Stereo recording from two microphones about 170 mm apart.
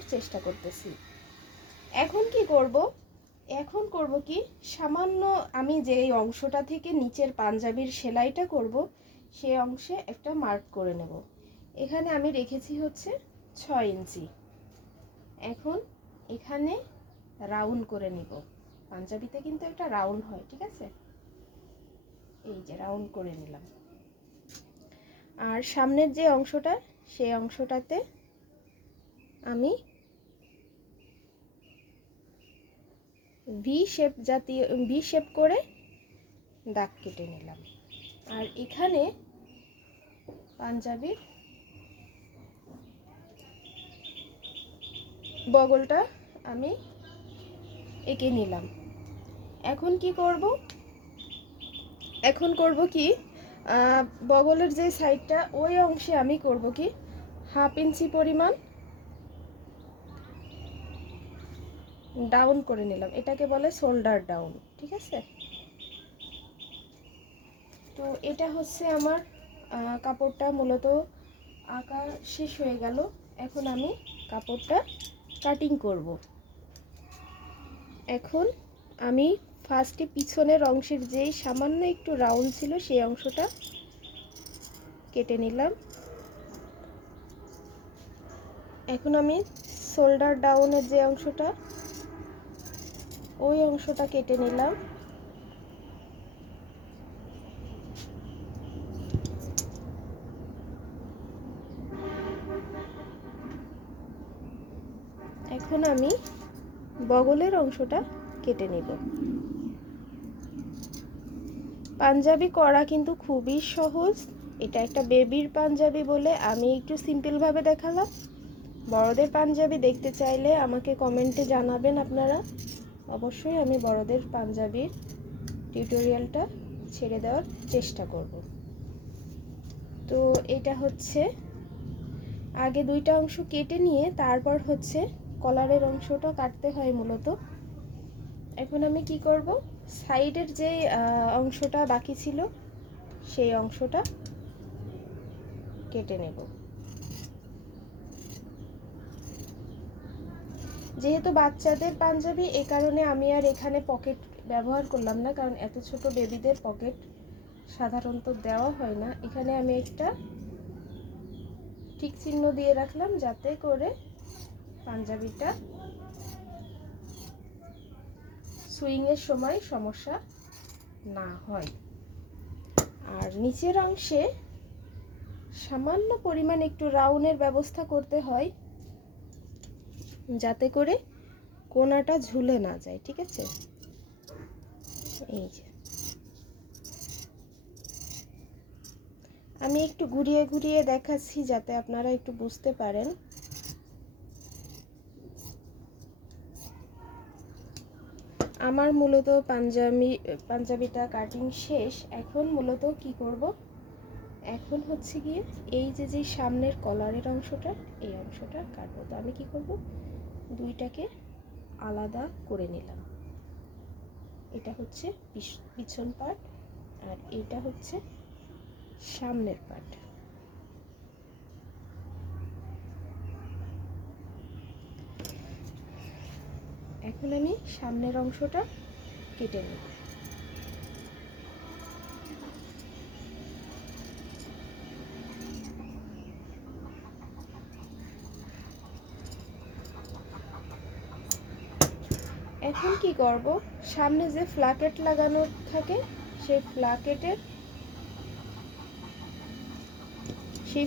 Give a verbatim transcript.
চেষ্টা করতেছি। এখন কি করব, এখন করব কি সামান্য আমি যে অংশটা থেকে নিচের পাঞ্জাবির সেলাইটা করব সেই অংশে একটা মার্ক করে নেব। এখানে আমি রেখেছি হচ্ছে ছয় ইঞ্চি। এখন এখানে রাউন্ড করে নিব। পাঞ্জাবিতে কিন্তু একটা রাউন্ড হয়, ঠিক আছে, এই যে রাউন্ড করে নিলাম। আর সামনের যে অংশটা সেই অংশটাতে আমি ভি শেপ জাতীয় ভি শেপ করে দাগ কেটে নিলাম। আর এখানে পাঞ্জাবির বগলটা আমি এঁকে নিলাম। এখন কি করব, এখন করব কি বগলের যে সাইডটা ওই অংশে আমি করব কি হাফ ইঞ্চি পরিমাণ ডাউন করে নিলাম। এটাকে বলে শোল্ডার ডাউন, ঠিক আছে। তো এটা হচ্ছে আমার কাপড়টা মূলত আঁকা শেষ হয়ে গেল। এখন আমি কাপড়টা কাটিং করব। এখন আমি ফার্স্টে পিছনের অংশের যেই সামান্য একটু রাউন্ড ছিল সেই অংশটা কেটে নিলাম। এখন আমি শোল্ডার ডাউনের যে অংশটা ওই অংশটা কেটে নিলাম। এখন আমি বগলের অংশটা কেটে নিব। পাঞ্জাবি করা কিন্তু খুবই সহজ। এটা একটা বেবির পাঞ্জাবি বলে আমি একটু সিম্পলভাবে দেখালাম। বড়দের পাঞ্জাবি দেখতে চাইলে আমাকে কমেন্টে জানাবেন আপনারা। অবশ্যই আমি বড়দের পাঞ্জাবির টিউটোরিয়ালটা ছেড়ে দেওয়ার চেষ্টা করব। তো এটা হচ্ছে আগে দুইটা অংশ কেটে নিয়ে তারপর হচ্ছে কলারের অংশটা কাটতে হয় মূলত। এখন আমি কি করব, সাইডের যে অংশটা বাকি ছিল সেই অংশটা কেটে নেব। যেহেতু বাচ্চাদের পাঞ্জাবি এই কারণে আমি আর এখানে পকেট ব্যবহার করলাম না, কারণ এত ছোট বেবিদের পকেট সাধারণত দেওয়া হয় না। এখানে আমি একটা ঠিক চিহ্ন দিয়ে রাখলাম যাতে করে পাঞ্জাবিটা সুইংয়ের সময় সমস্যা না হয়। আর নিচের অংশে সামান্য পরিমাণ একটু রাউন্ডের ব্যবস্থা করতে হয় যাতে করে কোনাটা ঝুলে না যায়, ঠিক আছে। এই যে আমি একটু ঘুরিয়ে ঘুরিয়ে দেখাচ্ছি যাতে আপনারা একটু বুঝতে পারেন। আমার মূলত পাঞ্জাবি পাঞ্জাবিটা কাটিং শেষ। এখন মূলত কি করব, এখন হচ্ছে গিয়ে এই যে যে সামনের কলারের অংশটা এই অংশটা কাটবো। তো আমি কি করব, দুইটাকে আলাদা করে নিলাম। এটা হচ্ছে পিছন পার্ট আর এটা হচ্ছে সামনের পার্ট। এখন আমি সামনের অংশটা কেটে নেব। এখন কি করব, সামনে যে ফ্ল্যাকেট লাগানো থাকে সেই ফ্ল্যাকেটের সেই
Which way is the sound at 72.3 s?
45° left (ahead or behind).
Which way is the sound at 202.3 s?
45° left (ahead or behind).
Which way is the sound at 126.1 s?
60° left (ahead or behind).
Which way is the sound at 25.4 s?
55° left (ahead or behind).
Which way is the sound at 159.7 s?
55° left (ahead or behind).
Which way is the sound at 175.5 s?
50° left (ahead or behind).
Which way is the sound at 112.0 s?
55° left (ahead or behind).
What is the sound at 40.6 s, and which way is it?
Speech, 60° left (ahead or behind).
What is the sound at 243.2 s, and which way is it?
A woman's voice, 50° left (ahead or behind).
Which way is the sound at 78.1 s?
60° left (ahead or behind).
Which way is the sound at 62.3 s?
65° left (ahead or behind).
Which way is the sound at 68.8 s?
45° left (ahead or behind).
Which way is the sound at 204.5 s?
50° left (ahead or behind).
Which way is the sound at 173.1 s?
50° left (ahead or behind).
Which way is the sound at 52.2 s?
60° left (ahead or behind).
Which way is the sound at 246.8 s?
50° left (ahead or behind).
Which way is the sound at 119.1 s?
50° left (ahead or behind).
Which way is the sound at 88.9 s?
55° left (ahead or behind).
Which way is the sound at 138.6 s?
60° left (ahead or behind).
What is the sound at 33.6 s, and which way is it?
Speech, 60° left (ahead or behind).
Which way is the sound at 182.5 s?
60° left (ahead or behind).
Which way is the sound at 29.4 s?
60° left (ahead or behind).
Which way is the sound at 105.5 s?
50° left (ahead or behind).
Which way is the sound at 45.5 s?
65° left (ahead or behind).